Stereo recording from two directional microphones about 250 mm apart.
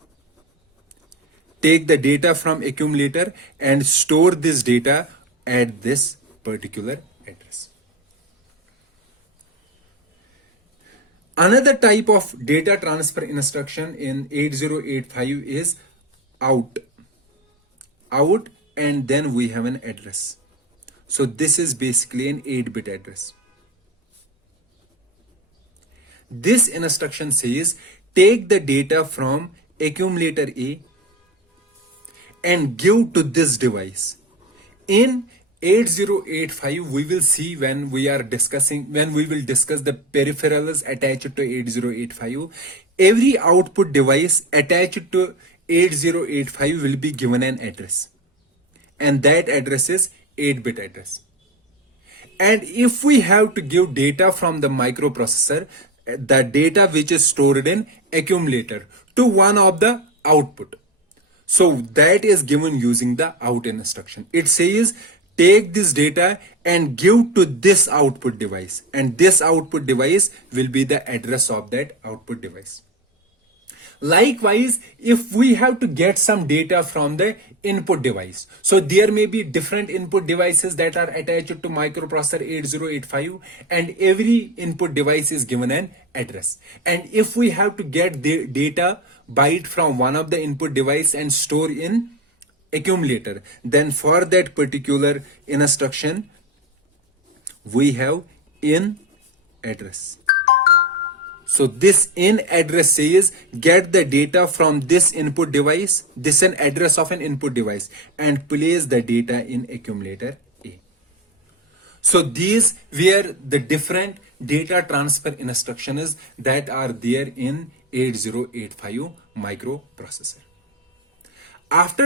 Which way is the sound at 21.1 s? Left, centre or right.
Right.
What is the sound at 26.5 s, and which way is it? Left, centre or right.
Speech, right.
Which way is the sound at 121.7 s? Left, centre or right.
Right.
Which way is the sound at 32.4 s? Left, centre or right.
Right.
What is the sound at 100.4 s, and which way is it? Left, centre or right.
Ringtone, left.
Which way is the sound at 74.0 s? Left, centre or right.
Right.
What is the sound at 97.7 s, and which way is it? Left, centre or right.
A man's voice, right.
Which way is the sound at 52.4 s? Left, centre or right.
Right.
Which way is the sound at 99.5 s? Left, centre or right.
Right.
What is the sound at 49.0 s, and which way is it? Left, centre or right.
Speech, right.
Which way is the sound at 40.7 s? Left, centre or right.
Right.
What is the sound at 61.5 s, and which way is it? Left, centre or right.
Speech, right.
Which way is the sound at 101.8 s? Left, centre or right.
Right.